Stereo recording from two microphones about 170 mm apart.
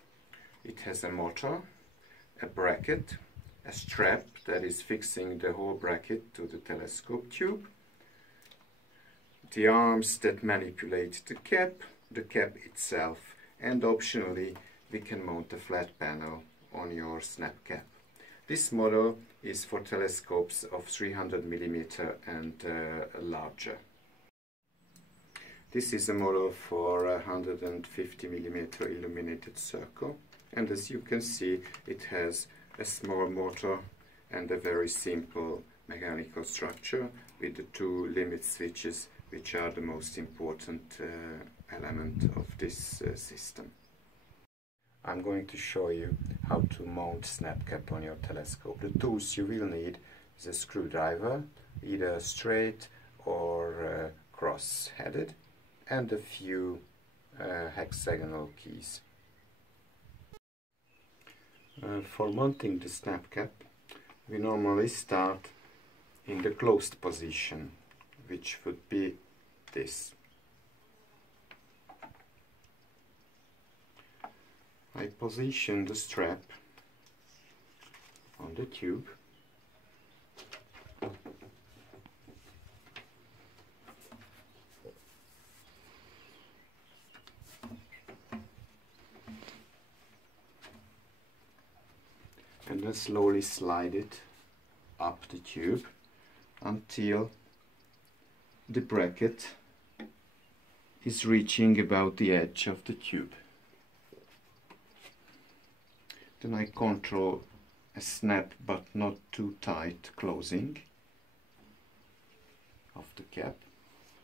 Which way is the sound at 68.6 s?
15° left (ahead or behind).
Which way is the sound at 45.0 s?
15° left (ahead or behind).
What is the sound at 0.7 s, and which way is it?
Speech, 20° left (ahead or behind).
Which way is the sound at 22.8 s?
25° left (ahead or behind).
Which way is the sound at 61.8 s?
15° left (ahead or behind).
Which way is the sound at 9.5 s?
10° left (ahead or behind).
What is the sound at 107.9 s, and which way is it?
Speech, centre (ahead or behind).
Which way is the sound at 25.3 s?
15° left (ahead or behind).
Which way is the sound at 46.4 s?
20° left (ahead or behind).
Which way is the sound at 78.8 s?
20° left (ahead or behind).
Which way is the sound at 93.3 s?
5° right (ahead or behind).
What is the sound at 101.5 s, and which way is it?
Speech, 10° left (ahead or behind).